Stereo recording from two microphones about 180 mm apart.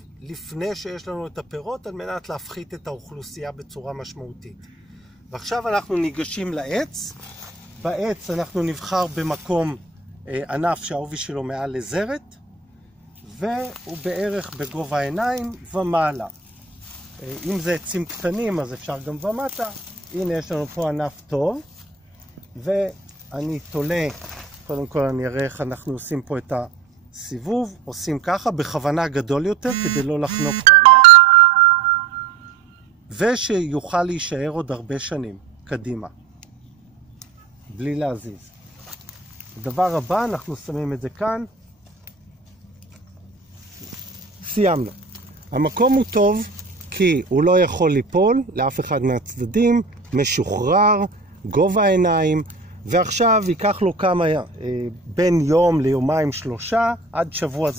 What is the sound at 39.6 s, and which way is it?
Speech, centre (ahead or behind).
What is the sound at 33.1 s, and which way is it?
Speech, 5° right (ahead or behind).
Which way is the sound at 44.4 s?
30° right (ahead or behind).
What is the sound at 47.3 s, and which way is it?
Speech, 50° right (ahead or behind).